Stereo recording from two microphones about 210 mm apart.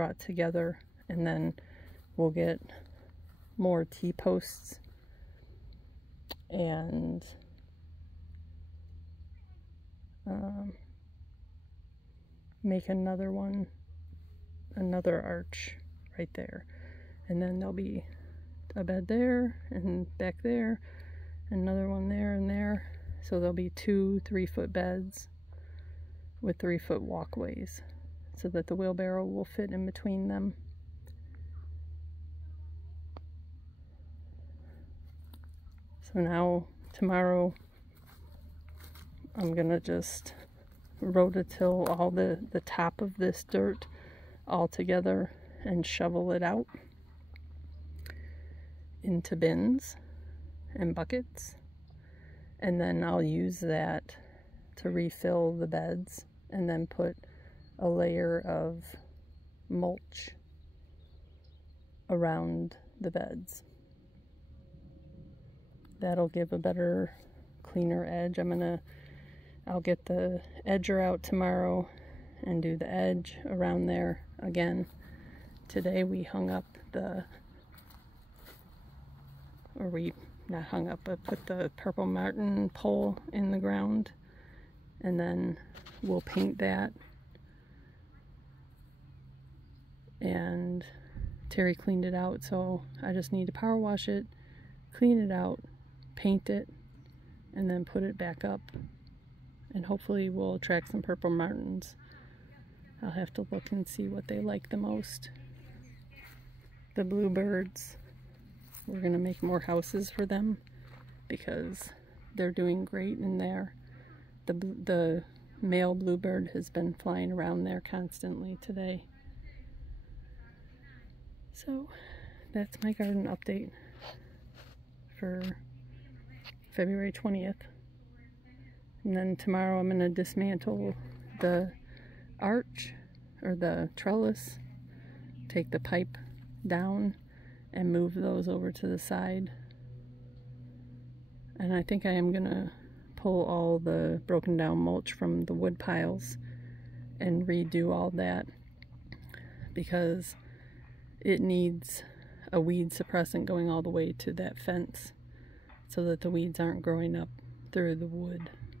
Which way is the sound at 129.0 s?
10° right (ahead or behind).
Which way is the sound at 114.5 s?
25° right (ahead or behind).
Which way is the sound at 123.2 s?
10° right (ahead or behind).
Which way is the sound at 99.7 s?
30° right (ahead or behind).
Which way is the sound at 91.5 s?
25° right (ahead or behind).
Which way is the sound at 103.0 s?
30° right (ahead or behind).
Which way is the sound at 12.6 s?
10° left (ahead or behind).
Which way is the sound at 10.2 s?
10° left (ahead or behind).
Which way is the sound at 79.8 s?
Centre (ahead or behind).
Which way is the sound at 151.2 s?
20° right (ahead or behind).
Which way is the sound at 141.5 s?
20° right (ahead or behind).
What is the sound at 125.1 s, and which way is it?
Speech, 5° right (ahead or behind).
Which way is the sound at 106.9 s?
10° right (ahead or behind).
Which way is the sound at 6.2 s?
20° left (ahead or behind).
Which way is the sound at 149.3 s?
20° right (ahead or behind).